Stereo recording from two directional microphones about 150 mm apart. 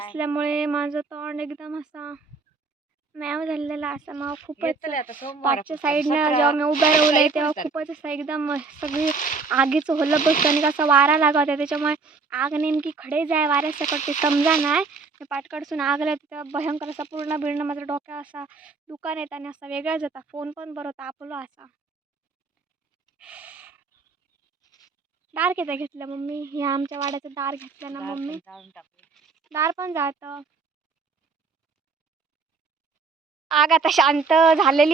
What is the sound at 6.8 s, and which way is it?
Speech, 60° left (ahead or behind).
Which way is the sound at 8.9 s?
60° left (ahead or behind).